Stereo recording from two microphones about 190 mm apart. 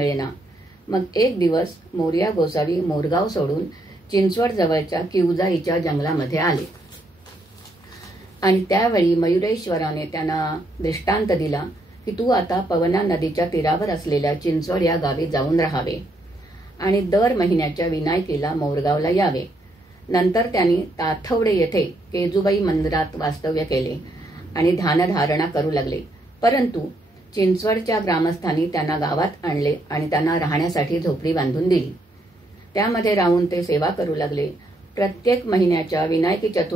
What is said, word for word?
मिळेना. मग एक दिवस मोरया गोसावी मोरगाव सोडून चिंचवड जवळच्या किवजाईच्या जंगलामध्ये आले आणि त्यावेळी मयुरेश्वराने त्यांना दृष्टांत दिला की तू आता पवना नदीच्या तीरावर असलेल्या चिंचवड या गावी जाऊन राहावे आणि दर महिन्याच्या विनायकीला मोरगावला यावे. नंतर त्यांनी ताथवडे येथे केजूबाई मंदिरात वास्तव्य केले आणि ध्यानधारणा करू लागले. परंतु चिंचवडच्या ग्रामस्थांनी त्यांना गावात आणले आणि त्यांना राहण्यासाठी झोपडी बांधून दिली. त्यामध्ये राहून ते सेवा करू लागले. प्रत्येक महिन्याच्या विनायकी चतुर्थी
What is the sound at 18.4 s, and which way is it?
A woman's voice, 20° left (ahead or behind).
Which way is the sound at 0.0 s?
15° left (ahead or behind).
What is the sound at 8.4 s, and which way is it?
A woman's voice, 20° left (ahead or behind).